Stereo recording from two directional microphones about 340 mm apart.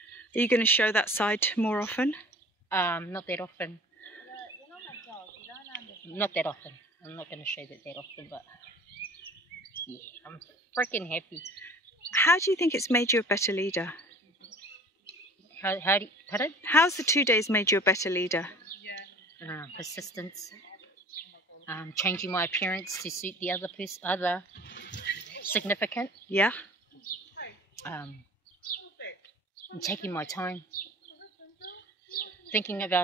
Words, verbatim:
Are you going to show that side more often? Um, not that often. Not that often. I'm not going to show that that often, but yeah, I'm freaking happy. How do you think it's made you a better leader? How, how do you, pardon? How's the two days made you a better leader? Uh, persistence, um, changing my appearance to suit the other person, other significant. Yeah. Um, and taking my time, thinking about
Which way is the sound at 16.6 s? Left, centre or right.
Centre.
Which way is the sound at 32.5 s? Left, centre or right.
Centre.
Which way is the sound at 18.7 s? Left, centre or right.
Left.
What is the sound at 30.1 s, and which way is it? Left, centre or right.
Speech, centre.